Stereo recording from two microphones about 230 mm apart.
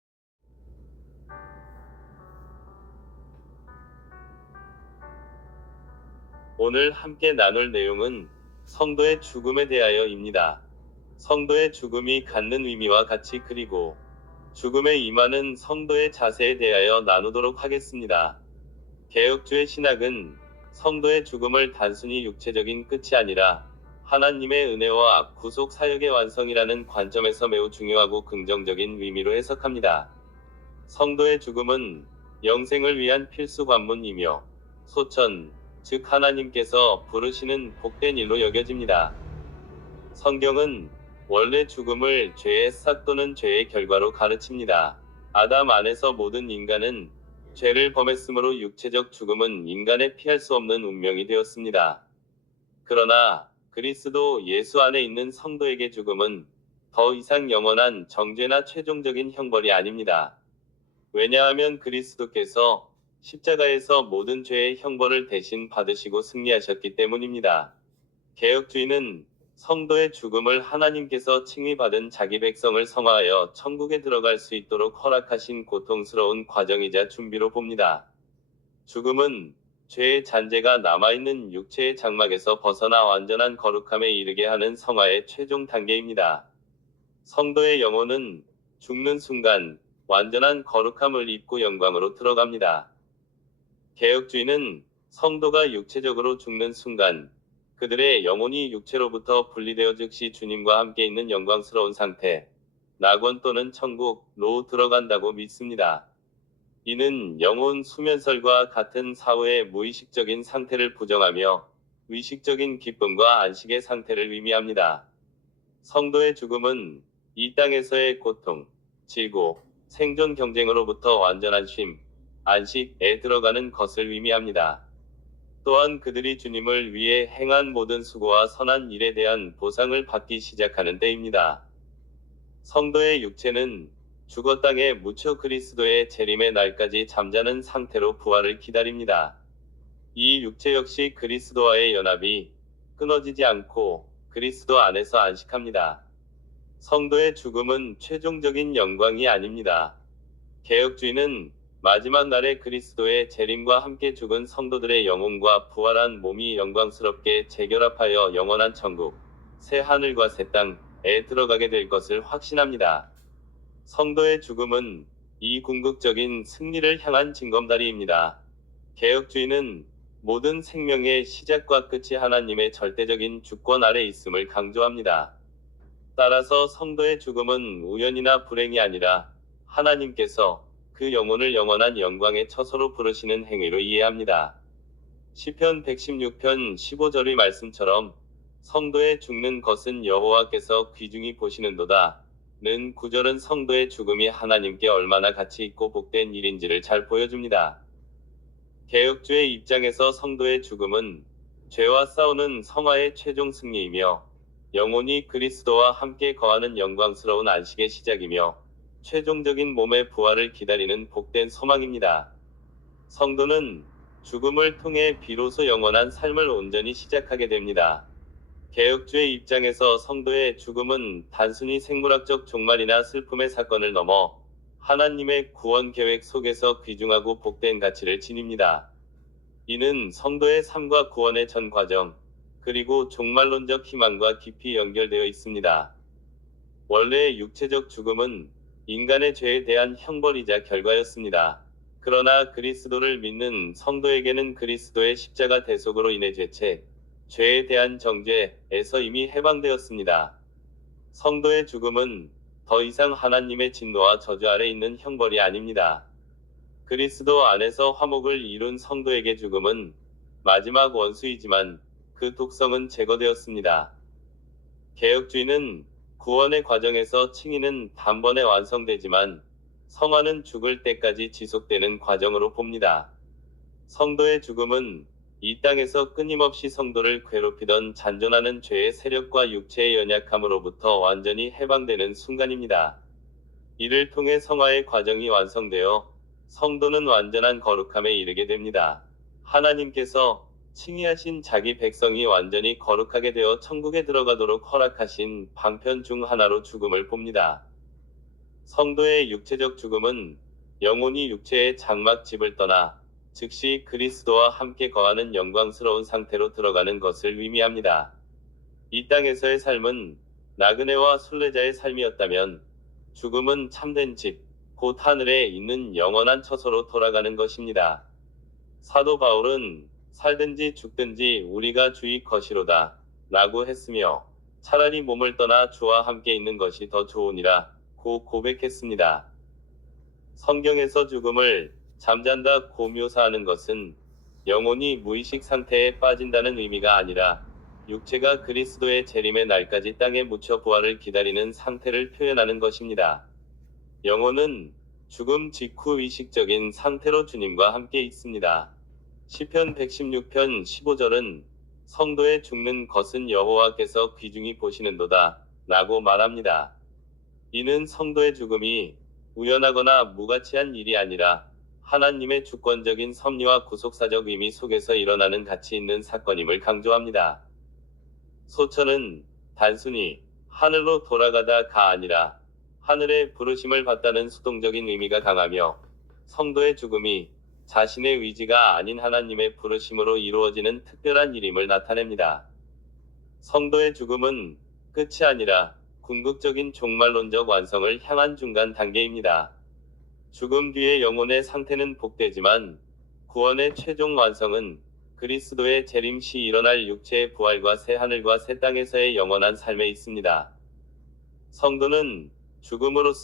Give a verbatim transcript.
오늘 함께 나눌 내용은 성도의 죽음에 대하여입니다. 성도의 죽음이 갖는 의미와 가치 그리고 죽음에 임하는 성도의 자세에 대하여 나누도록 하겠습니다. 개혁주의 신학은 성도의 죽음을 단순히 육체적인 끝이 아니라 하나님의 은혜와 구속 사역의 완성이라는 관점에서 매우 중요하고 긍정적인 의미로 해석합니다. 성도의 죽음은 영생을 위한 필수 관문이며 소천, 즉 하나님께서 부르시는 복된 일로 여겨집니다. 성경은 원래 죽음을 죄의 싹 또는 죄의 결과로 가르칩니다. 아담 안에서 모든 인간은 죄를 범했으므로 육체적 죽음은 인간의 피할 수 없는 운명이 되었습니다. 그러나 그리스도 예수 안에 있는 성도에게 죽음은 더 이상 영원한 정죄나 최종적인 형벌이 아닙니다. 왜냐하면 그리스도께서 십자가에서 모든 죄의 형벌을 대신 받으시고 승리하셨기 때문입니다. 개혁주의는 성도의 죽음을 하나님께서 칭의받은 자기 백성을 성화하여 천국에 들어갈 수 있도록 허락하신 고통스러운 과정이자 준비로 봅니다. 죽음은 죄의 잔재가 남아있는 육체의 장막에서 벗어나 완전한 거룩함에 이르게 하는 성화의 최종 단계입니다. 성도의 영혼은 죽는 순간 완전한 거룩함을 입고 영광으로 들어갑니다. 개혁주의는 성도가 육체적으로 죽는 순간 그들의 영혼이 육체로부터 분리되어 즉시 주님과 함께 있는 영광스러운 상태, 낙원 또는 천국로 들어간다고 믿습니다. 이는 영혼 수면설과 같은 사후의 무의식적인 상태를 부정하며 의식적인 기쁨과 안식의 상태를 의미합니다. 성도의 죽음은 이 땅에서의 고통, 질고, 생존 경쟁으로부터 완전한 쉼, 안식에 들어가는 것을 의미합니다. 또한 그들이 주님을 위해 행한 모든 수고와 선한 일에 대한 보상을 받기 시작하는 때입니다. 성도의 육체는 죽어 땅에 묻혀 그리스도의 재림의 날까지 잠자는 상태로 부활을 기다립니다. 이 육체 역시 그리스도와의 연합이 끊어지지 않고 그리스도 안에서 안식합니다. 성도의 죽음은 최종적인 영광이 아닙니다. 개혁주의는 마지막 날에 그리스도의 재림과 함께 죽은 성도들의 영혼과 부활한 몸이 영광스럽게 재결합하여 영원한 천국, 새 하늘과 새 땅에 들어가게 될 것을 확신합니다. 성도의 죽음은 이 궁극적인 승리를 향한 징검다리입니다. 개혁주의는 모든 생명의 시작과 끝이 하나님의 절대적인 주권 아래 있음을 강조합니다. 따라서 성도의 죽음은 우연이나 불행이 아니라 하나님께서 그 영혼을 영원한 영광의 처소로 부르시는 행위로 이해합니다. 시편 백십육 편 십오 절의 말씀처럼 성도의 죽는 것은 여호와께서 귀중히 보시는도다 는 구절은 성도의 죽음이 하나님께 얼마나 가치 있고 복된 일인지를 잘 보여줍니다. 개혁주의 입장에서 성도의 죽음은 죄와 싸우는 성화의 최종 승리이며 영혼이 그리스도와 함께 거하는 영광스러운 안식의 시작이며 최종적인 몸의 부활을 기다리는 복된 소망입니다. 성도는 죽음을 통해 비로소 영원한 삶을 온전히 시작하게 됩니다. 개혁주의 입장에서 성도의 죽음은 단순히 생물학적 종말이나 슬픔의 사건을 넘어 하나님의 구원 계획 속에서 귀중하고 복된 가치를 지닙니다. 이는 성도의 삶과 구원의 전 과정, 그리고 종말론적 희망과 깊이 연결되어 있습니다. 원래 육체적 죽음은 인간의 죄에 대한 형벌이자 결과였습니다. 그러나 그리스도를 믿는 성도에게는 그리스도의 십자가 대속으로 인해 죄책, 죄에 대한 정죄에서 이미 해방되었습니다. 성도의 죽음은 더 이상 하나님의 진노와 저주 아래 있는 형벌이 아닙니다. 그리스도 안에서 화목을 이룬 성도에게 죽음은 마지막 원수이지만 그 독성은 제거되었습니다. 개혁주의는 구원의 과정에서 칭의는 단번에 완성되지만 성화는 죽을 때까지 지속되는 과정으로 봅니다. 성도의 죽음은 이 땅에서 끊임없이 성도를 괴롭히던 잔존하는 죄의 세력과 육체의 연약함으로부터 완전히 해방되는 순간입니다. 이를 통해 성화의 과정이 완성되어 성도는 완전한 거룩함에 이르게 됩니다. 하나님께서 칭의하신 자기 백성이 완전히 거룩하게 되어 천국에 들어가도록 허락하신 방편 중 하나로 죽음을 봅니다. 성도의 육체적 죽음은 영혼이 육체의 장막집을 떠나 즉시 그리스도와 함께 거하는 영광스러운 상태로 들어가는 것을 의미합니다. 이 땅에서의 삶은 나그네와 순례자의 삶이었다면 죽음은 참된 집, 곧 하늘에 있는 영원한 처소로 돌아가는 것입니다. 사도 바울은 살든지 죽든지 우리가 주의 것이로다 라고 했으며 차라리 몸을 떠나 주와 함께 있는 것이 더 좋으니라 고 고백했습니다. 성경에서 죽음을 잠잔다 고 묘사하는 것은 영혼이 무의식 상태에 빠진다는 의미가 아니라 육체가 그리스도의 재림의 날까지 땅에 묻혀 부활을 기다리는 상태를 표현하는 것입니다. 영혼은 죽음 직후 의식적인 상태로 주님과 함께 있습니다. 시편 백십육 편 십오 절은 성도의 죽는 것은 여호와께서 귀중히 보시는도다 라고 말합니다. 이는 성도의 죽음이 우연하거나 무가치한 일이 아니라 하나님의 주권적인 섭리와 구속사적 의미 속에서 일어나는 가치 있는 사건임을 강조합니다. 소처는 단순히 하늘로 돌아가다가 아니라 하늘의 부르심을 받다는 수동적인 의미가 강하며 성도의 죽음이 자신의 의지가 아닌 하나님의 부르심으로 이루어지는 특별한 일임을 나타냅니다. 성도의 죽음은 끝이 아니라 궁극적인 종말론적 완성을 향한 중간 단계입니다. 죽음 뒤의 영혼의 상태는 복되지만 구원의 최종 완성은 그리스도의 재림 시 일어날 육체의 부활과 새 하늘과 새 땅에서의 영원한 삶에 있습니다. 성도는 죽음으로써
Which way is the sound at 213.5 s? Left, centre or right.
Left.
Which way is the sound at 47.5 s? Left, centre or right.
Left.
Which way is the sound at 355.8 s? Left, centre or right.
Left.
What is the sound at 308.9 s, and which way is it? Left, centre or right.
Speech, left.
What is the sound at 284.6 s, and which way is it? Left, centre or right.
Speech, left.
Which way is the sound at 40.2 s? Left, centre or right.
Left.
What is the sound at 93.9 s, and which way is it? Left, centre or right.
Speech, left.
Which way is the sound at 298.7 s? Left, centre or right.
Left.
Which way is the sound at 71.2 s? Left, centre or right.
Left.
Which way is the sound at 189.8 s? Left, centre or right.
Left.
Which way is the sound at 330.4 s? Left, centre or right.
Left.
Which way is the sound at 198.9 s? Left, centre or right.
Left.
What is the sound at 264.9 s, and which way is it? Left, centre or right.
Speech, left.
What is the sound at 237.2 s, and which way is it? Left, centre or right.
Speech, left.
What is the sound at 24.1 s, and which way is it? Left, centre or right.
A man's voice, left.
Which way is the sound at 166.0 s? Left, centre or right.
Left.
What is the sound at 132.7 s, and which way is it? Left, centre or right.
Speech, left.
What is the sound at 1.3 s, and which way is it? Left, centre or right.
Music, left.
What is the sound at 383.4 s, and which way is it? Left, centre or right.
Speech, left.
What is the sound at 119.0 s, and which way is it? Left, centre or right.
Speech, left.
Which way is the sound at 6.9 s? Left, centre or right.
Left.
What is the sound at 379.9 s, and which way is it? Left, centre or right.
Speech, left.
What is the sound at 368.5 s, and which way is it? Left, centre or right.
A man's voice, left.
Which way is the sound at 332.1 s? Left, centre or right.
Left.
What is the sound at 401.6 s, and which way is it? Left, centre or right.
Speech, left.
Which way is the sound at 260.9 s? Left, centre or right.
Left.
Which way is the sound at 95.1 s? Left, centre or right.
Left.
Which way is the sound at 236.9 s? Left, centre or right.
Left.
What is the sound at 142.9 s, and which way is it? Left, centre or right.
Speech, left.